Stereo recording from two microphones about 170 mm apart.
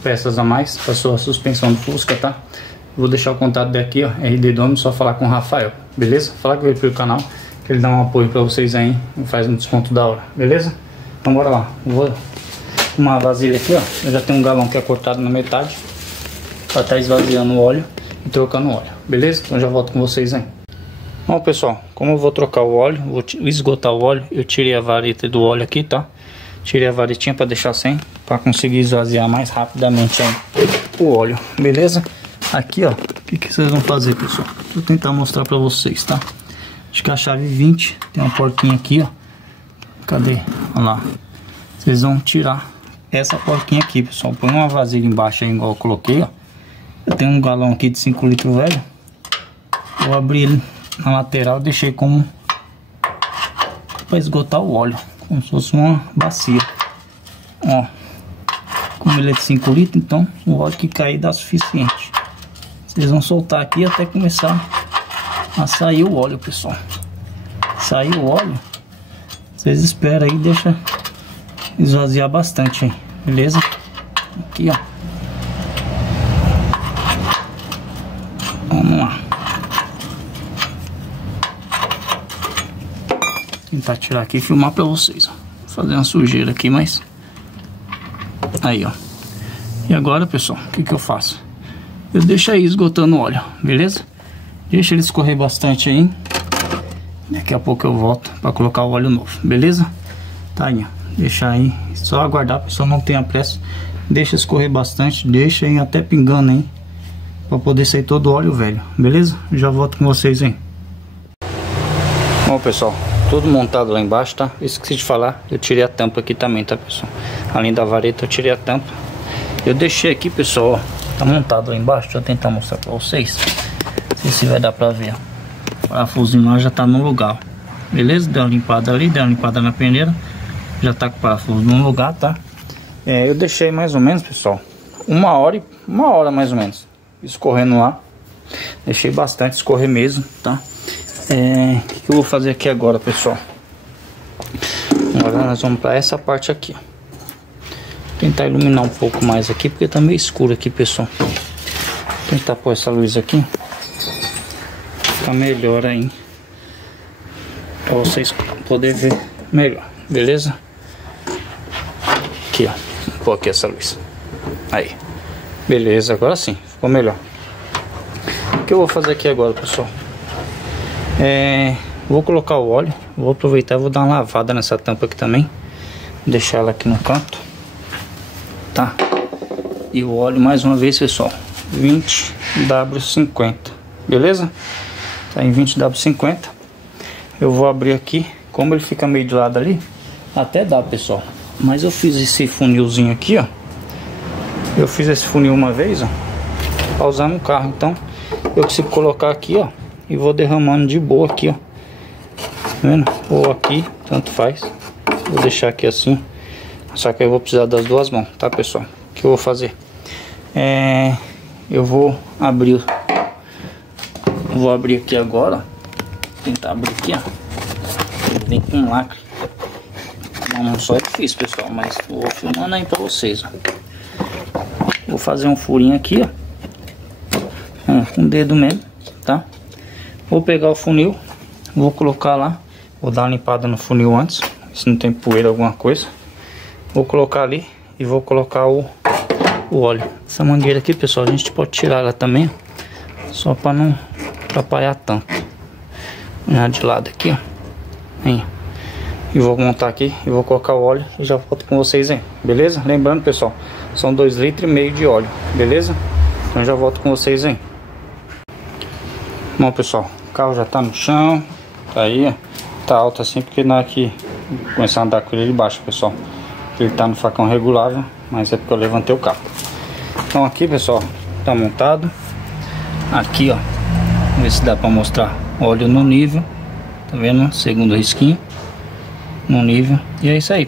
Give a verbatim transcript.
peças a mais para sua suspensão do Fusca, tá? Vou deixar o contato daqui, ó, R D Dome, só falar com o Rafael, beleza? Fala que veio pelo canal, que ele dá um apoio para vocês aí e faz um desconto da hora, beleza? Então bora lá. Vou uma vasilha aqui, ó. Eu já tenho um galão que é cortado na metade para estar esvaziando o óleo e trocando o óleo, beleza? Então já volto com vocês aí. Bom, pessoal, como eu vou trocar o óleo, vou esgotar o óleo, eu tirei a vareta do óleo aqui, tá? Tirei a varetinha para deixar sem, para conseguir esvaziar mais rapidamente aí o óleo, beleza? Aqui, ó, o que, que vocês vão fazer, pessoal? Vou tentar mostrar para vocês, tá? Acho que a chave vinte tem uma porquinha aqui, ó. Cadê? Olha lá. Vocês vão tirar essa porquinha aqui, pessoal. Põe uma vasilha embaixo aí, igual eu coloquei, ó. Eu tenho um galão aqui de cinco litros velho. Vou abrir ele na lateral, deixei como para esgotar o óleo, como se fosse uma bacia. Ó, como ele é de cinco litros, então o óleo que cair dá suficiente. Vocês vão soltar aqui até começar a sair o óleo, pessoal. Sair o óleo, vocês esperam aí, deixa esvaziar bastante aí, beleza? Aqui, ó. Vamos lá. Tentar tirar aqui e filmar pra vocês, ó. Vou fazer uma sujeira aqui, mas aí, ó. E agora, pessoal, o que que eu faço? Eu deixo aí esgotando o óleo, beleza? Deixa ele escorrer bastante aí. Daqui a pouco eu volto pra colocar o óleo novo, beleza? Tá aí, ó. Deixa aí, só aguardar, pessoal, não tenha pressa. Deixa escorrer bastante, deixa aí até pingando aí, pra poder sair todo o óleo velho, beleza? Já volto com vocês aí. Bom, pessoal, tudo montado lá embaixo, tá? Esqueci de falar, eu tirei a tampa aqui também, tá, pessoal? Além da vareta, eu tirei a tampa. Eu deixei aqui, pessoal, ó, tá montado lá embaixo. Deixa eu tentar mostrar pra vocês. Não sei se vai dar pra ver, ó. O parafusinho lá já tá no lugar, ó. Beleza? Deu uma limpada ali, deu uma limpada na peneira. Já tá com o parafuso no lugar, tá? É, eu deixei mais ou menos, pessoal, uma hora, uma hora mais ou menos, escorrendo lá. Deixei bastante escorrer mesmo, tá? É, o que eu vou fazer aqui agora, pessoal? Agora nós vamos para essa parte aqui, ó. Tentar iluminar um pouco mais aqui, porque tá meio escuro aqui, pessoal. Tentar pôr essa luz aqui, fica melhor aí, para vocês poderem ver melhor, beleza? Aqui, ó, vou pôr aqui essa luz. Aí, beleza, agora sim, ficou melhor. O que eu vou fazer aqui agora, pessoal? É, vou colocar o óleo. Vou aproveitar e vou dar uma lavada nessa tampa aqui também. Deixar ela aqui no canto, tá? E o óleo mais uma vez, pessoal, vinte W cinquenta, beleza? Tá em vinte W cinquenta. Eu vou abrir aqui. Como ele fica meio de lado ali, até dá, pessoal, mas eu fiz esse funilzinho aqui, ó. Eu fiz esse funil uma vez, ó, pra usar no carro. Então eu consigo colocar aqui, ó, e vou derramando de boa aqui, ó. Tá vendo? Ou aqui, tanto faz. Vou deixar aqui assim. Só que eu vou precisar das duas mãos, tá, pessoal? O que eu vou fazer? É... Eu vou abrir... Vou abrir aqui agora, ó. Tentar abrir aqui, ó. Ele vem com lacre. Não, não só é difícil, pessoal, mas vou filmando aí pra vocês, ó. Vou fazer um furinho aqui, ó. É, com o dedo mesmo, tá? Vou pegar o funil, vou colocar lá. Vou dar uma limpada no funil antes, se não tem poeira, alguma coisa. Vou colocar ali e vou colocar o, o óleo. Essa mangueira aqui, pessoal, a gente pode tirar ela também, ó, só para não atrapalhar tanto. Já de lado aqui, ó. Aí. E vou montar aqui e vou colocar o óleo e já volto com vocês aí, beleza? Lembrando, pessoal, são dois litros e meio de óleo, beleza? Então já volto com vocês aí. Bom, pessoal, o carro já tá no chão, tá aí, ó. Tá alto assim porque na hora que começar a andar com ele, ele baixa, pessoal. Ele tá no facão regulável, mas é porque eu levantei o carro. Então aqui, pessoal, tá montado. Aqui, ó, vamos ver se dá pra mostrar. Óleo no nível, tá vendo? Segundo risquinho no nível. E é isso aí.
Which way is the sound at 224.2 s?
10° left (ahead or behind).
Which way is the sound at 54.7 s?
25° right (ahead or behind).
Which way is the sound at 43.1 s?
40° right (ahead or behind).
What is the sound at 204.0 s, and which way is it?
Speech, 10° left (ahead or behind).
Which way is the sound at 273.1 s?
Centre (ahead or behind).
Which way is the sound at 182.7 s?
Centre (ahead or behind).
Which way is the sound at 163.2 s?
Centre (ahead or behind).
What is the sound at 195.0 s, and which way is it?
Speech, 10° right (ahead or behind).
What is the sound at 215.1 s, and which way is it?
Speech, 20° left (ahead or behind).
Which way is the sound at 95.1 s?
25° right (ahead or behind).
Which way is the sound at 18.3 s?
30° left (ahead or behind).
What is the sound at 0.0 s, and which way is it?
Speech, 20° left (ahead or behind).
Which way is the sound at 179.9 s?
Centre (ahead or behind).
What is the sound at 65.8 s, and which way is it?
Speech, 35° right (ahead or behind).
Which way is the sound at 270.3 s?
10° right (ahead or behind).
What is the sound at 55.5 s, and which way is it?
Speech, 35° right (ahead or behind).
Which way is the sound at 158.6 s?
55° right (ahead or behind).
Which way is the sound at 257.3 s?
10° right (ahead or behind).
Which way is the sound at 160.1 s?
5° right (ahead or behind).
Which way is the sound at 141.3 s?
15° right (ahead or behind).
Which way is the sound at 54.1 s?
40° right (ahead or behind).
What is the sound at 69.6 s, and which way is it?
Speech, 35° right (ahead or behind).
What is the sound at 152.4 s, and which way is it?
Speech, 10° right (ahead or behind).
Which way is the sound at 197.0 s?
Centre (ahead or behind).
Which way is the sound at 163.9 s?
Centre (ahead or behind).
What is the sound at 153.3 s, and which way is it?
Speech, 40° right (ahead or behind).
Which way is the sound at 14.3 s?
15° left (ahead or behind).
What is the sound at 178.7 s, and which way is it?
Dishes, 5° left (ahead or behind).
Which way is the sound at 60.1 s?
30° right (ahead or behind).